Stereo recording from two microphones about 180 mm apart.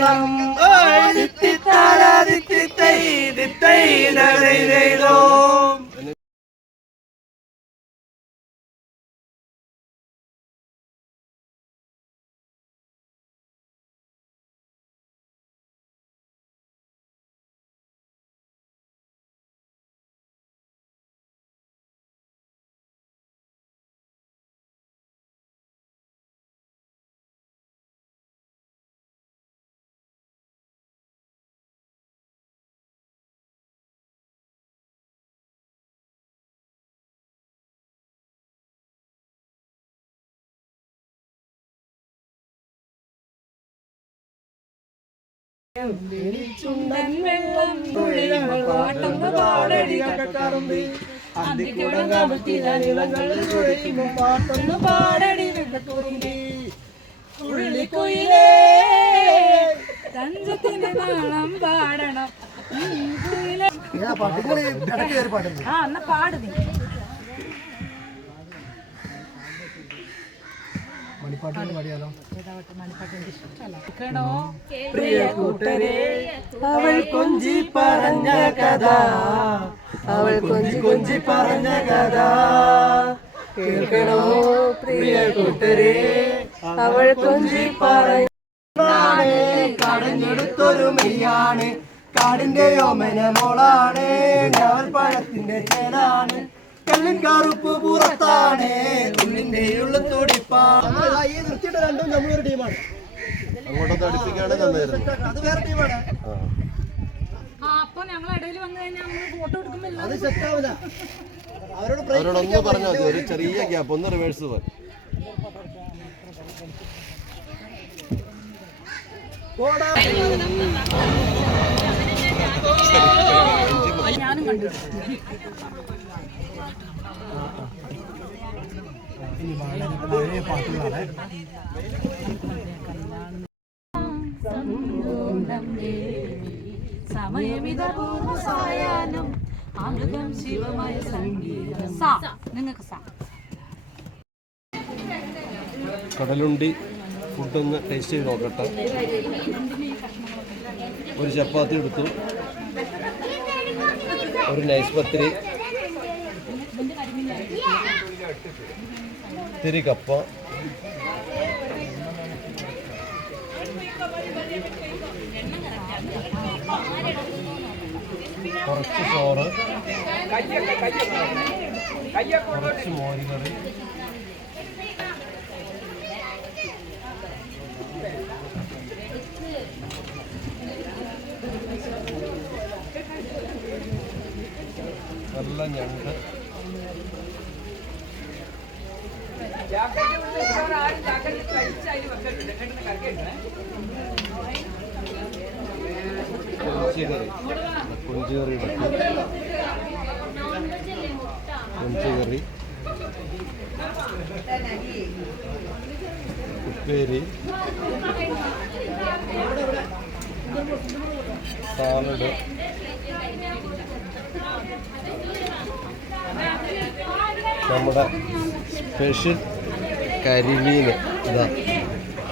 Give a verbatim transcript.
ചുണ്ടൻ വെള്ളം പാട്ടം പാടടി കട്ടക്കാറുണ്ട് പാട്ടൊന്ന് പാടടി വെട്ടക്കൂറുണ്ട് ഉള്ളിക്കുയിലേ തഞ്ചത്തിന്റെ നാളം പാടണം ആ എന്നാ പാട് നീ പ്രിയ കൂട്ടരെ അവൾ കൊഞ്ചി പറഞ്ഞ കഥ അവൾ കൊഞ്ചി കൊഞ്ചി പറഞ്ഞ കഥ കേൾക്കണോ പ്രിയ കൂട്ടരെ അവൾ കൊഞ്ചി പറഞ്ഞാണ് കടഞ്ഞെടുത്തൊരു മെയ്യാണ് കാടിന്റെ ഓമന മോളാണ് ഞാൻ പഴത്തിന്റെ ചേലാണ് കല്ലിൻ കറുപ്പ് പുറത്താണ് ഉള്ളിന്റെ ഉള്ള തുടിപ്പാണ് നിർത്തിയിട്ട് രണ്ടും നമ്മളൊരു ടീമാണ് അങ്ങോട്ടൊക്കെ അടുപ്പിക്കുകയാണെങ്കിൽ അത് വേറെ ടീമാണ് അപ്പൊ ഞങ്ങൾ ഇടയിൽ വന്നു കഴിഞ്ഞാൽ നമ്മൾ ഫോട്ടോ എടുക്കുമ്പോൾ അത് സെറ്റാവില്ല അവരോടൊന്ന് പറഞ്ഞാൽ മതി ഒരു ചെറിയ ഗ്യാപ്പ് ഒന്ന് റിവേഴ്സ് പോകാൻ ഞാനും കണ്ടു വളരെ പാട്ടുകളാണ് സമയമിതപൂർവ സായാഹ്നം അമൃതം ശിവമായ സംഗീതം നിങ്ങൾക്ക് കടലുണ്ടി ഫുഡൊന്ന് ടേസ്റ്റ് ചെയ്ത് നോക്കട്ടെ ഒരു ചപ്പാത്തി എടുത്തു ഒരു നൈസ് പത്തിരി തിരി കപ്പ കുറച്ച് ചോറ് കുറച്ച് മോരുകറി നല്ല ഞണ്ട് കൊഞ്ചുകറി കൊഞ്ചുകറി ഉപ്പേരി സാലഡ് നമ്മുടെ സ്പെഷ്യൽ കരിമീൻ ഇതാ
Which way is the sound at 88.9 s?
5° left (ahead or behind).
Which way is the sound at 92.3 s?
10° left (ahead or behind).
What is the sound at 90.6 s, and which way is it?
Music, 10° right (ahead or behind).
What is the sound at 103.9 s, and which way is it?
Speech, 50° right (ahead or behind).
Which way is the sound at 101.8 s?
55° right (ahead or behind).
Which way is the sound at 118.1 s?
40° right (ahead or behind).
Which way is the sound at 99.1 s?
40° left (ahead or behind).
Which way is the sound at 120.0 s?
25° left (ahead or behind).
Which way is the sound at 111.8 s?
45° right (ahead or behind).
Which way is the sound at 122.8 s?
70° left (ahead or behind).